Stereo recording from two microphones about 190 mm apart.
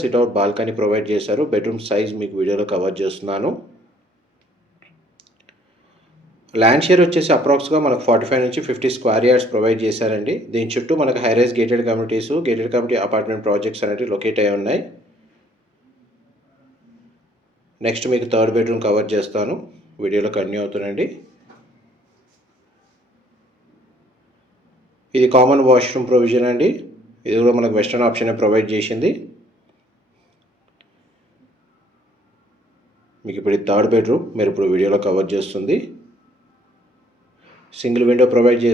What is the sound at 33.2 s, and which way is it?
A man's voice, 30° right (ahead or behind).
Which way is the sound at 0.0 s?
30° right (ahead or behind).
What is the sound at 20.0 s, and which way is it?
A man's voice, 35° right (ahead or behind).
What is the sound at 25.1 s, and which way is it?
A man's voice, 30° right (ahead or behind).